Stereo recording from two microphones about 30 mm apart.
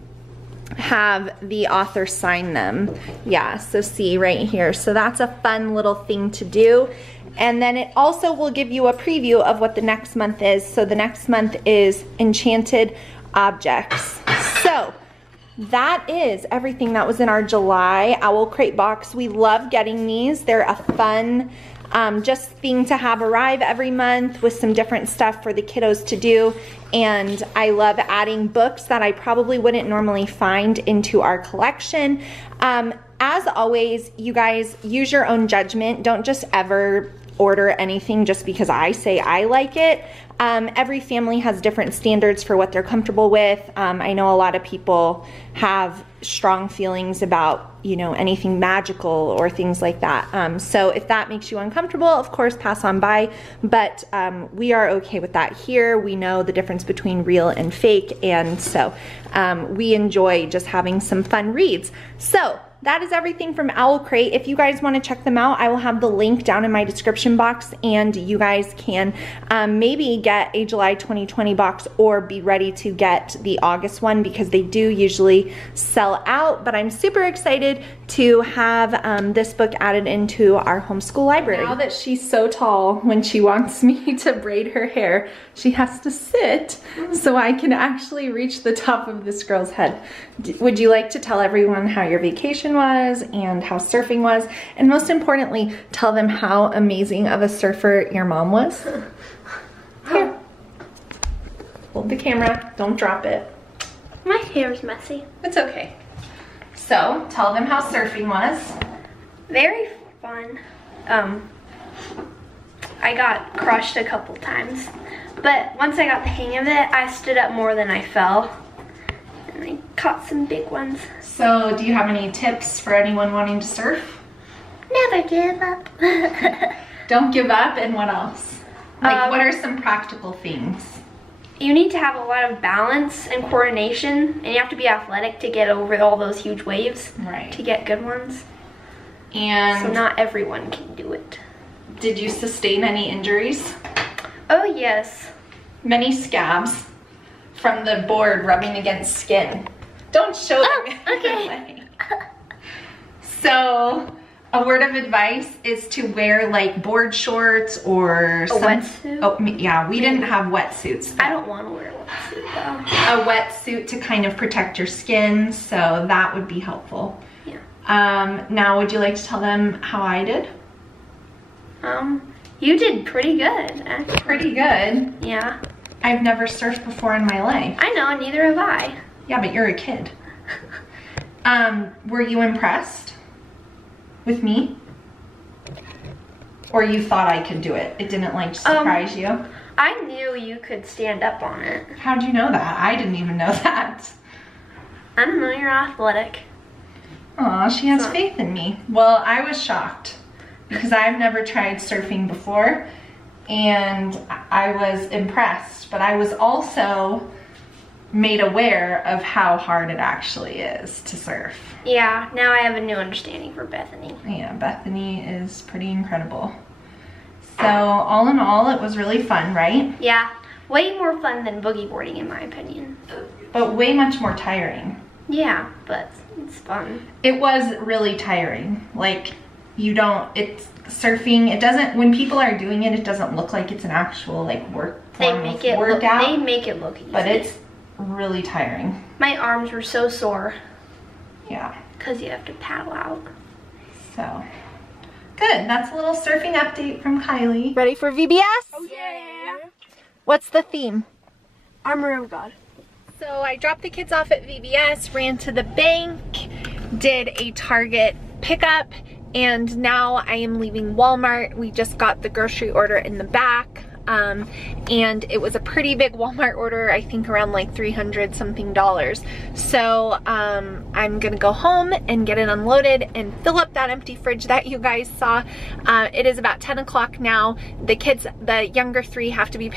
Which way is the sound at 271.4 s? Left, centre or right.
Centre.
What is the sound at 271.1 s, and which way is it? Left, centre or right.
Speech, left.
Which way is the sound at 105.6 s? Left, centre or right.
Centre.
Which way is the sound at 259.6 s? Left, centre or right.
Left.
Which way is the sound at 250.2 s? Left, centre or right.
Left.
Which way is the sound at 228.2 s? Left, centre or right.
Centre.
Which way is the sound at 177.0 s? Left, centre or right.
Centre.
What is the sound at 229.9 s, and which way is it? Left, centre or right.
A woman's voice, centre.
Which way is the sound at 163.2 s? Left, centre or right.
Centre.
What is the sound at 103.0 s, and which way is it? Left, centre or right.
A woman's voice, centre.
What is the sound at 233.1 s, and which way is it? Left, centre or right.
A woman's voice, centre.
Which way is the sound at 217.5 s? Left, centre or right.
Centre.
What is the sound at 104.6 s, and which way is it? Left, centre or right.
A woman's voice, centre.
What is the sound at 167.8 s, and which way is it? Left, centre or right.
A woman's voice, centre.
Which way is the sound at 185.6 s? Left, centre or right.
Right.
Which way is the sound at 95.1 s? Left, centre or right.
Centre.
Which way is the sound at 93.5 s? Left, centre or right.
Right.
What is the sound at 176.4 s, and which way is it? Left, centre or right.
A woman's voice, centre.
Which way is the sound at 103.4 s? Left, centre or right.
Centre.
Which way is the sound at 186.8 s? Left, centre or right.
Centre.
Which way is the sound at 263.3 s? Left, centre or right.
Centre.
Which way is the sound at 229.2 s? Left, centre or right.
Left.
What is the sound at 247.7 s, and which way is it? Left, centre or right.
A woman's voice, left.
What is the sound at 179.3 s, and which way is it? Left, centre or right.
A woman's voice, centre.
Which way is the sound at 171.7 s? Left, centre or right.
Centre.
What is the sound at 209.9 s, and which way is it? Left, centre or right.
A woman's voice, centre.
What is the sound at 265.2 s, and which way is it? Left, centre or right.
A woman's voice, centre.